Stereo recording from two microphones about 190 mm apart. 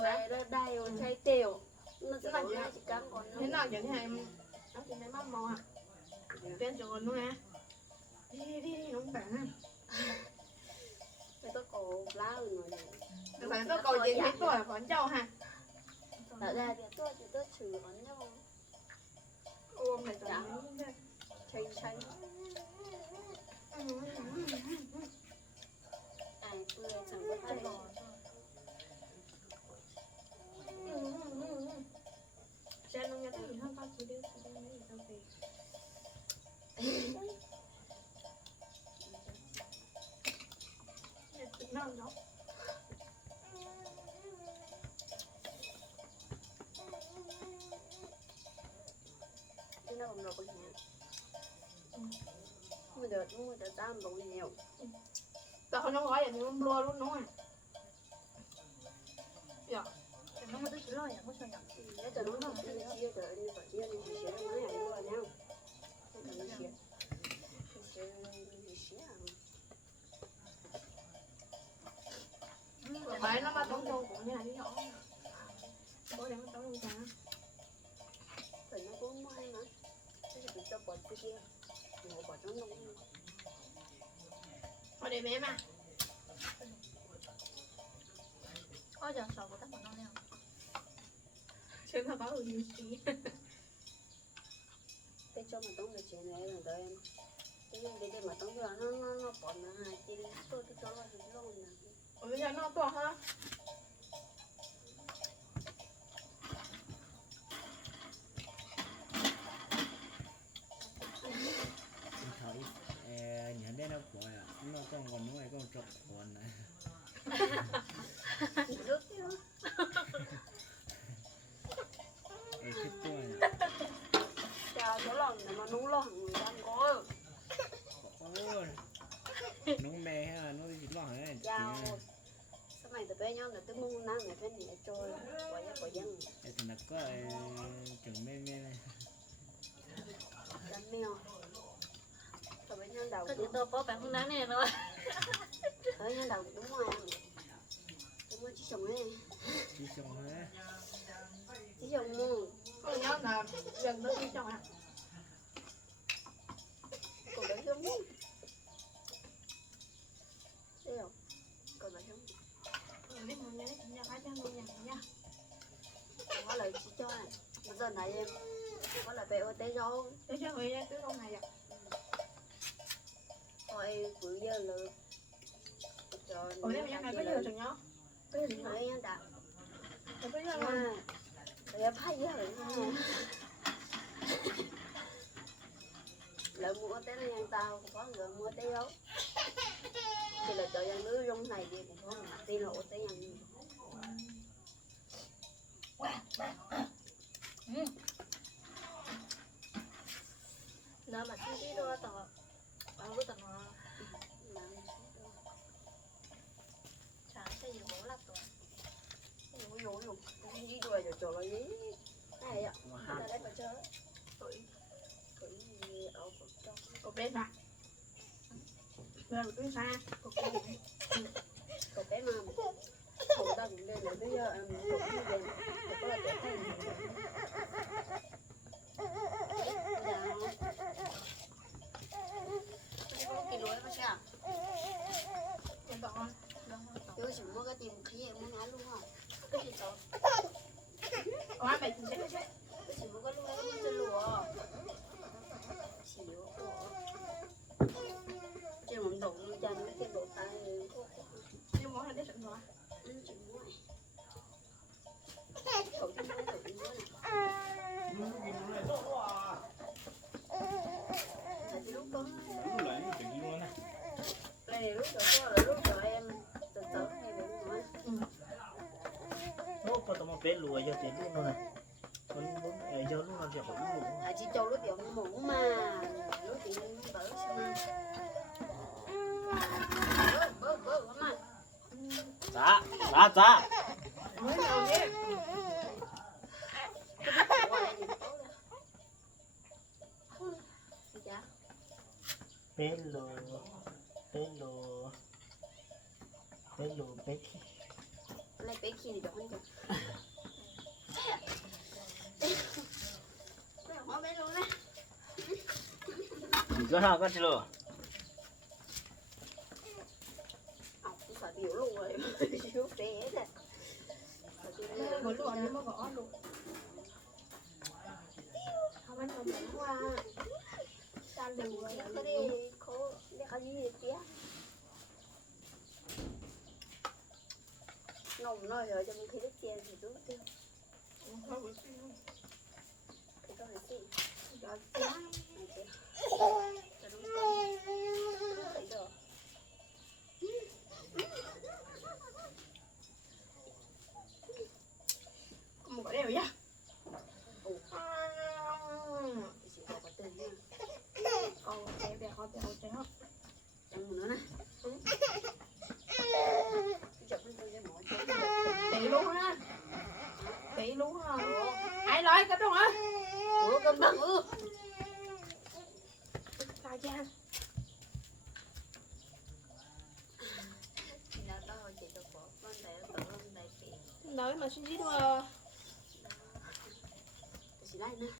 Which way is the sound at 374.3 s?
30° left (ahead or behind).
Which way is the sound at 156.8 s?
15° right (ahead or behind).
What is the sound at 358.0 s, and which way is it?
Crying, 15° right (ahead or behind).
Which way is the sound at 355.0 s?
10° right (ahead or behind).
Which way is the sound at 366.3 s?
15° left (ahead or behind).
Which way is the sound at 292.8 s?
10° left (ahead or behind).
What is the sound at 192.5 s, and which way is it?
Speech, 20° left (ahead or behind).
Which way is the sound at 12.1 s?
20° left (ahead or behind).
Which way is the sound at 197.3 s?
20° left (ahead or behind).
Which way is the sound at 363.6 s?
20° left (ahead or behind).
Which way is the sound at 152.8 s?
10° right (ahead or behind).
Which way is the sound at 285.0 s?
10° right (ahead or behind).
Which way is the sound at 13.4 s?
10° right (ahead or behind).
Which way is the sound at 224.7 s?
15° right (ahead or behind).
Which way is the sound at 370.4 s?
20° left (ahead or behind).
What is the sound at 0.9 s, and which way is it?
Cricket, 15° left (ahead or behind).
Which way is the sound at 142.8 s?
20° left (ahead or behind).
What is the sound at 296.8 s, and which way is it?
Speech, 15° left (ahead or behind).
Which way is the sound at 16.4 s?
15° left (ahead or behind).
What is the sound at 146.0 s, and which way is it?
Speech, 20° left (ahead or behind).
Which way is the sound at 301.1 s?
20° left (ahead or behind).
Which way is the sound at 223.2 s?
10° right (ahead or behind).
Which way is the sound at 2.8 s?
15° left (ahead or behind).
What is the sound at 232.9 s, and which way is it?
Snake, 25° left (ahead or behind).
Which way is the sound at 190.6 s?
15° left (ahead or behind).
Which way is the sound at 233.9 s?
20° left (ahead or behind).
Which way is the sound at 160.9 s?
20° left (ahead or behind).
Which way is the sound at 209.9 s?
20° left (ahead or behind).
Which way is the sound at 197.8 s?
20° left (ahead or behind).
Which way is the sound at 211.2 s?
20° left (ahead or behind).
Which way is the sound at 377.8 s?
20° left (ahead or behind).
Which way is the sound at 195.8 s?
Centre (ahead or behind).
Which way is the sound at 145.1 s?
Centre (ahead or behind).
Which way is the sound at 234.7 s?
30° left (ahead or behind).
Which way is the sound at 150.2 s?
55° left (ahead or behind).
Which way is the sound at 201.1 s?
10° left (ahead or behind).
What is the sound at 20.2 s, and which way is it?
A woman's voice, 20° left (ahead or behind).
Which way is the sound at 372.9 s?
15° left (ahead or behind).